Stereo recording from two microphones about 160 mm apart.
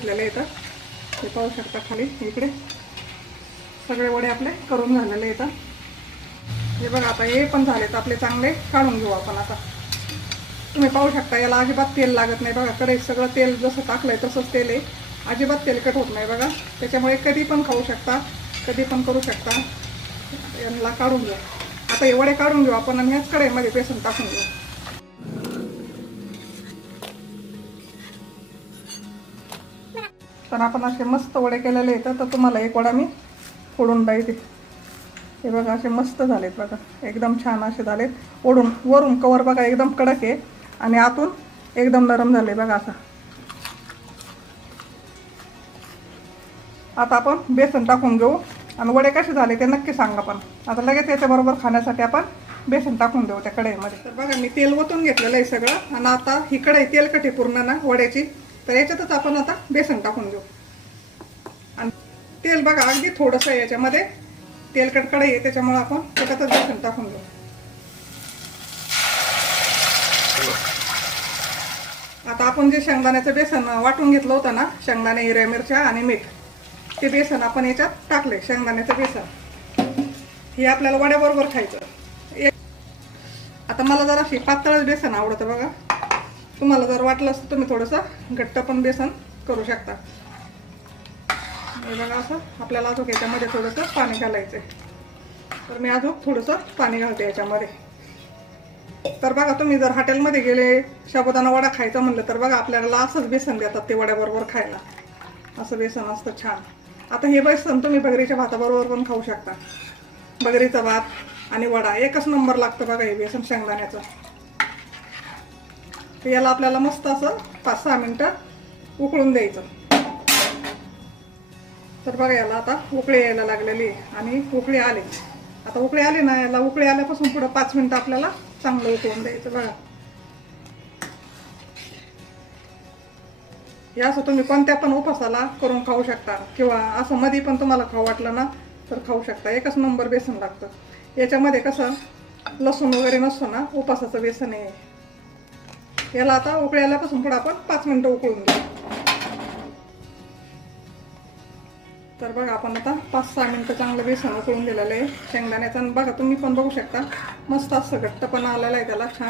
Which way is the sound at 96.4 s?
60° right (ahead or behind).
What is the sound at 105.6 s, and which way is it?
Speech, 55° right (ahead or behind).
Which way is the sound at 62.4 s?
55° right (ahead or behind).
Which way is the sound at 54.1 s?
50° right (ahead or behind).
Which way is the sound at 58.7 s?
50° right (ahead or behind).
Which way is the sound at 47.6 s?
5° left (ahead or behind).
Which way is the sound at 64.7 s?
50° right (ahead or behind).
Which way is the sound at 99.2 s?
60° right (ahead or behind).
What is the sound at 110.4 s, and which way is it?
Speech, 45° right (ahead or behind).